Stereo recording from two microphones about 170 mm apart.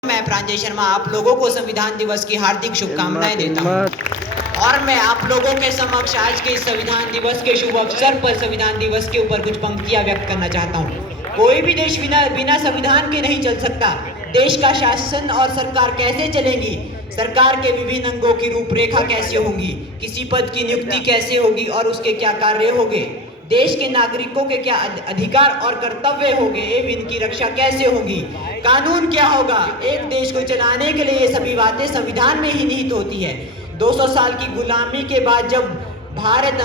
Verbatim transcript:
मैं प्रांजल शर्मा आप लोगों को संविधान दिवस की हार्दिक शुभकामनाएं देता हूं और मैं आप लोगों के समक्ष आज के संविधान दिवस के शुभ अवसर पर संविधान दिवस के ऊपर कुछ पंक्तियां व्यक्त करना चाहता हूं। कोई भी देश बिना बिना संविधान के नहीं चल सकता। देश का शासन और सरकार कैसे चलेंगी, सरकार के विभिन्न अंगों की रूपरेखा कैसे होगी, किसी पद की नियुक्ति कैसे होगी और उसके क्या कार्य होंगे, देश के नागरिकों के क्या अधिकार और कर्तव्य होंगे एवं इनकी रक्षा कैसे होगी, कानून क्या होगा। एक देश को चलाने के लिए ये सभी बातें संविधान में ही निहित होती है। दो सौ साल की गुलामी के बाद जब भारत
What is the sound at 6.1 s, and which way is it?
Speech, 30° right (ahead or behind).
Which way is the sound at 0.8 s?
25° right (ahead or behind).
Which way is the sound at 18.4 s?
30° right (ahead or behind).